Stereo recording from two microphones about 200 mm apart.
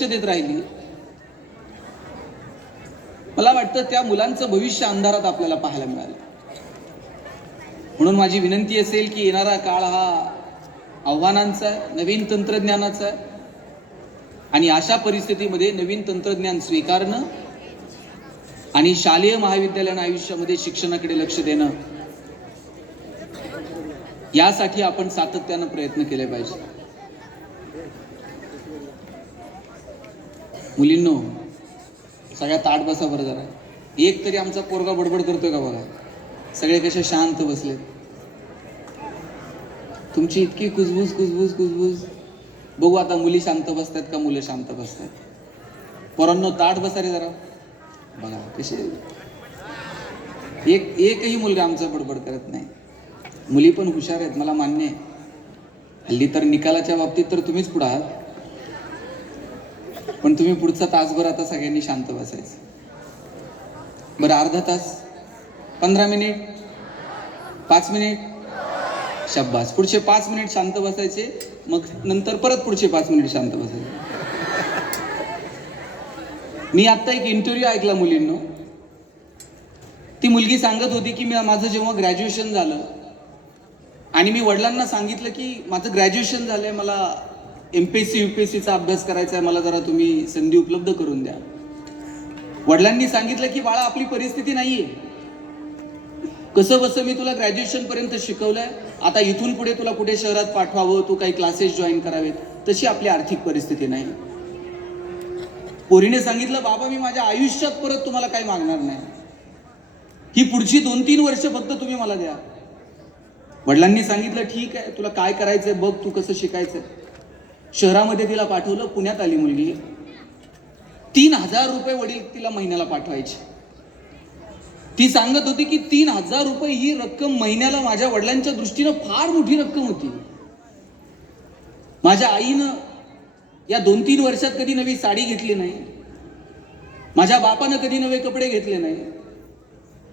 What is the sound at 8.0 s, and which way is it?
A man's voice, 50° left (ahead or behind).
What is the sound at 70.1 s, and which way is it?
Speech, 50° left (ahead or behind).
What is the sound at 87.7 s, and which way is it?
Speech, 40° left (ahead or behind).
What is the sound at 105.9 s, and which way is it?
A man's voice, 35° left (ahead or behind).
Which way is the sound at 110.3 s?
35° left (ahead or behind).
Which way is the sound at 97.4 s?
40° left (ahead or behind).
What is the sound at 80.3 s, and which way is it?
Speech, 45° left (ahead or behind).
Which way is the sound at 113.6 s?
35° left (ahead or behind).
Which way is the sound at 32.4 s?
50° left (ahead or behind).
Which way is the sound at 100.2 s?
35° right (ahead or behind).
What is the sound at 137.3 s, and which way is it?
Speech, 35° right (ahead or behind).